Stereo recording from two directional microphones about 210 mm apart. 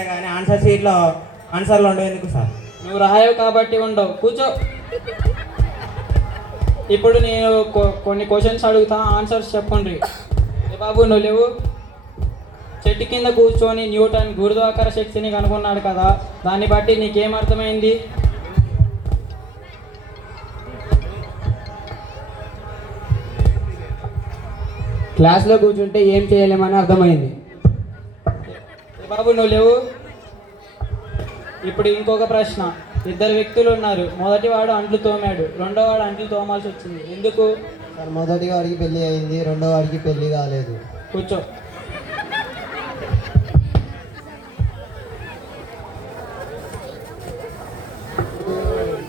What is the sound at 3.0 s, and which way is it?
A man's voice, 30° left (ahead or behind).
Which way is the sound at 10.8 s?
25° left (ahead or behind).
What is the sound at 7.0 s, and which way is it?
A man's voice, 25° left (ahead or behind).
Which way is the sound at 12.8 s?
25° left (ahead or behind).